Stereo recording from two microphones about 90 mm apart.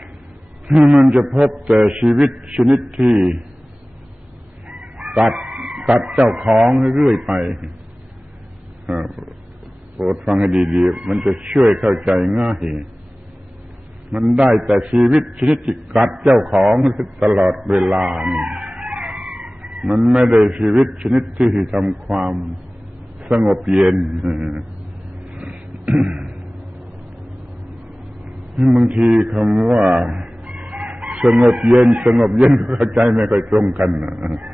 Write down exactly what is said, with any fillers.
มันจะพบแต่ชีวิตชนิดที่ตัดตัดเจ้าของเรื่อยไปโปรดฟังให้ดีๆมันจะช่วยเข้าใจง่ายมันได้แต่ชีวิตชนิดที่กัดเจ้าของตลอดเวลานี่มันไม่ได้ชีวิตชนิดที่ทำความสงบเย็น บางทีคำว่าสงบเย็นสงบเย็นเข้าใจไม่ค่อยตรงกัน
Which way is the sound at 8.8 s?
Centre (ahead or behind).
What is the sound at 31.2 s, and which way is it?
A man's voice, centre (ahead or behind).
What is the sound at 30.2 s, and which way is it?
Chicken, 10° right (ahead or behind).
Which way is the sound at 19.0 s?
10° right (ahead or behind).